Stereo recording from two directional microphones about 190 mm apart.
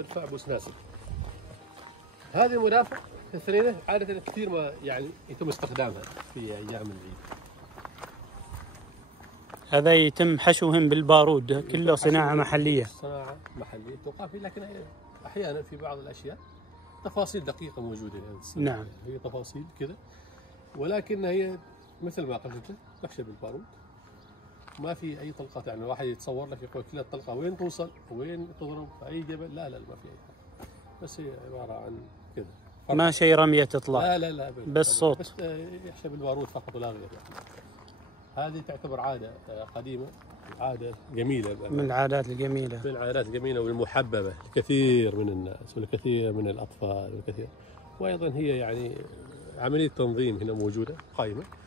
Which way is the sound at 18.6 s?
20° right (ahead or behind).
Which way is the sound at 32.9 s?
20° right (ahead or behind).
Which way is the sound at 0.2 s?
55° right (ahead or behind).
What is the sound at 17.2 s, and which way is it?
Speech, 20° left (ahead or behind).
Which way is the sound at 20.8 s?
30° left (ahead or behind).